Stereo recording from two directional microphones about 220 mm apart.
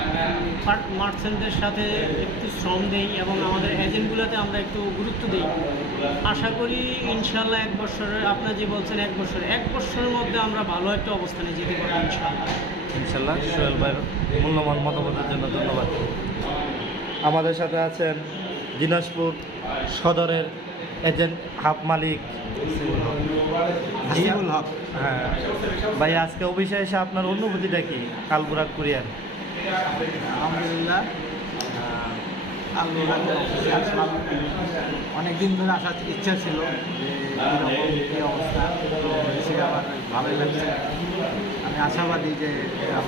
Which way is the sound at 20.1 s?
20° right (ahead or behind).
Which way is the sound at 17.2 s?
15° right (ahead or behind).